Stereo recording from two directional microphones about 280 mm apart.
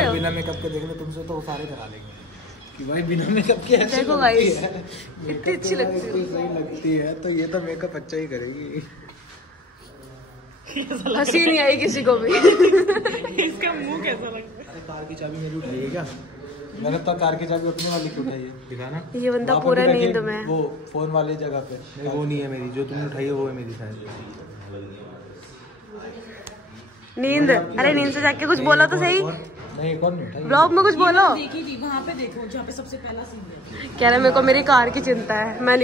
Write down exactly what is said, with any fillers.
बिना मेकअप के देख लो तुमसे तो वो सारे करा लेंगे कि भाई बिना मेकअप के अच्छी देखो गाइस इतनी अच्छी लगती है सही लगती है तो ये तो मेकअप अच्छा ही करेगी। हंसी नहीं आई किसी को भी। इसका मुंह कैसा लगता है। अरे कार की चाबी मेरी उठाई है क्या? मैंने तो कार की चाबी उठने वाली क्यों उठाई है दिखाना। ये बंदा पूरा नींद में वो फोन वाली जगह पे वो नहीं है मेरी जो तुमने उठाई है वो है मेरी शायद नींद। अरे नींद से जाके कुछ बोला तो सही। नहीं कौन नहीं उठाई ब्लॉग में कुछ बोलो। देखी थी वहाँ पे देखो जहाँ पे सबसे पहला सीन है। कह रहा मेरे को मेरी कार की चिंता है। मैं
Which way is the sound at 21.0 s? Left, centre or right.
Left.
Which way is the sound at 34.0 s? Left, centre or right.
Centre.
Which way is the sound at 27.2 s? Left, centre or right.
Centre.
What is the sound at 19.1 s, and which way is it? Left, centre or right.
A woman's voice, centre.